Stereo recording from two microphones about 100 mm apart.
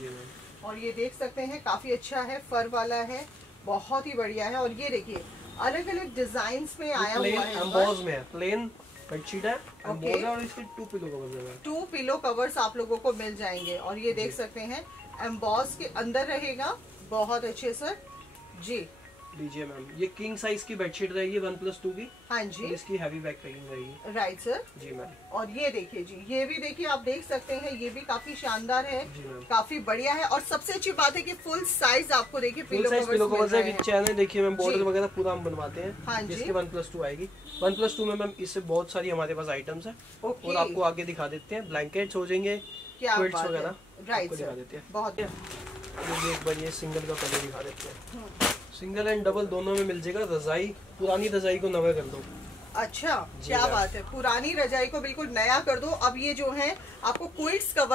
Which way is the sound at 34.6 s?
10° left (ahead or behind).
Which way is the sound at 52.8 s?
15° left (ahead or behind).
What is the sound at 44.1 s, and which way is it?
Speech, 15° left (ahead or behind).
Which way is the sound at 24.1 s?
15° left (ahead or behind).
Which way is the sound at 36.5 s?
5° right (ahead or behind).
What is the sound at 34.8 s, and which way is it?
Speech, 5° right (ahead or behind).